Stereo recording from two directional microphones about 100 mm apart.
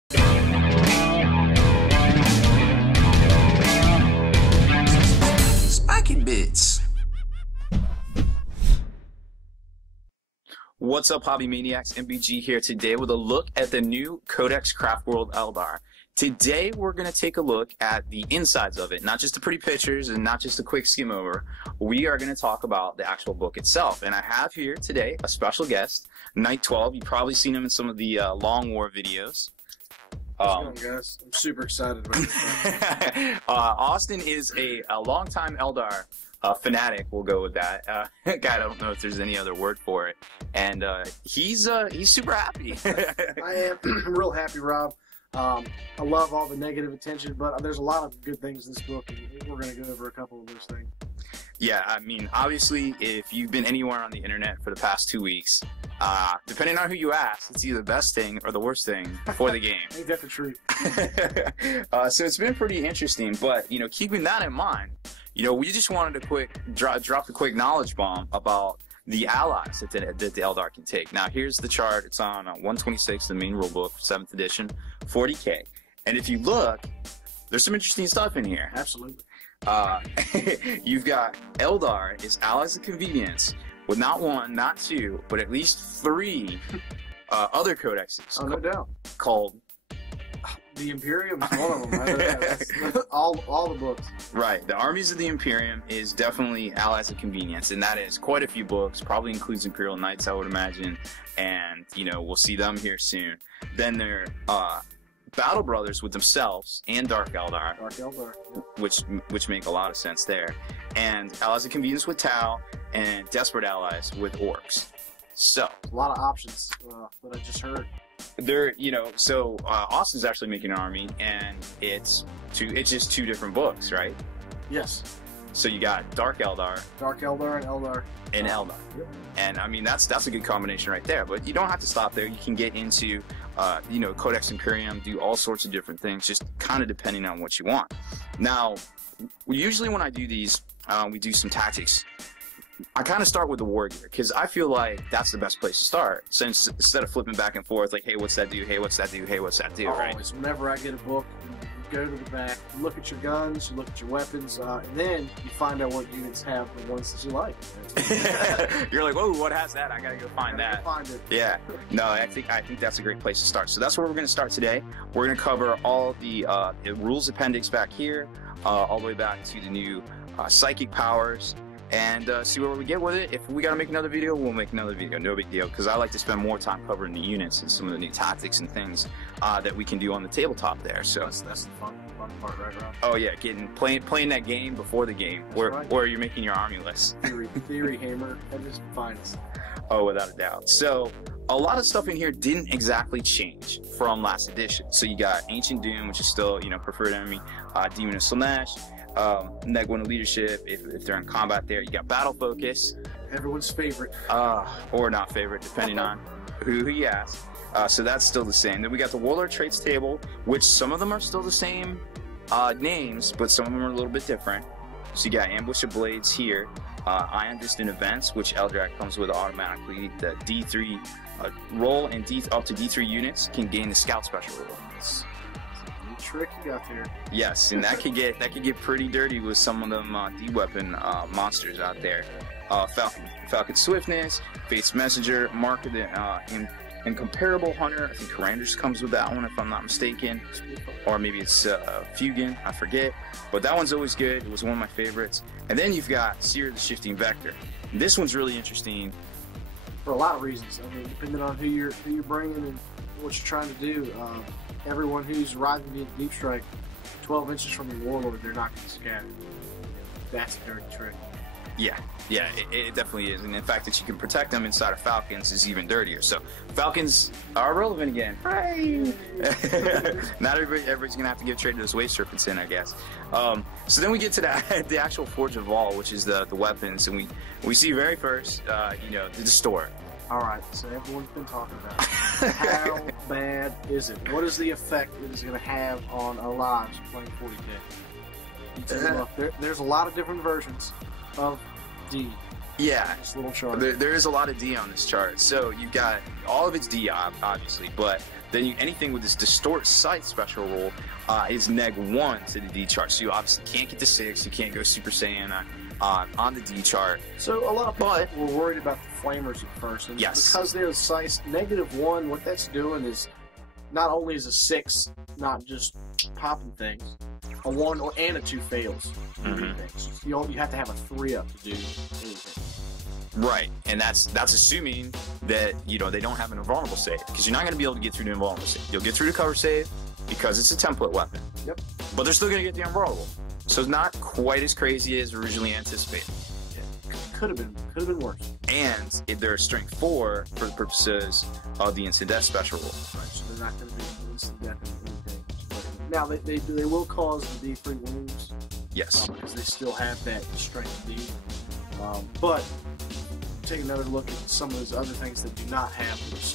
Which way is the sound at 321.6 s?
Centre (ahead or behind).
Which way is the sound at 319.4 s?
40° right (ahead or behind).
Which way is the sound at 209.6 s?
50° right (ahead or behind).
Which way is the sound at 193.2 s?
20° right (ahead or behind).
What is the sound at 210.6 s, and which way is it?
Speech, 15° right (ahead or behind).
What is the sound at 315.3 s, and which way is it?
Speech, 30° left (ahead or behind).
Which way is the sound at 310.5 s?
15° left (ahead or behind).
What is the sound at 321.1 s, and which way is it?
Speech, centre (ahead or behind).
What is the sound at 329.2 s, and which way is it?
Speech, 40° right (ahead or behind).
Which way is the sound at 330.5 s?
20° right (ahead or behind).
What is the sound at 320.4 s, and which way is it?
Speech, 25° left (ahead or behind).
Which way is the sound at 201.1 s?
35° right (ahead or behind).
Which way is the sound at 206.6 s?
35° right (ahead or behind).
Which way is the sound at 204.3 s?
25° right (ahead or behind).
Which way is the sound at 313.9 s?
20° left (ahead or behind).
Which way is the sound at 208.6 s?
35° right (ahead or behind).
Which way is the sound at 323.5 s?
30° right (ahead or behind).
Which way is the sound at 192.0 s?
25° right (ahead or behind).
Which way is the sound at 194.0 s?
30° right (ahead or behind).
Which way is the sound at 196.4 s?
35° right (ahead or behind).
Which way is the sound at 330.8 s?
30° right (ahead or behind).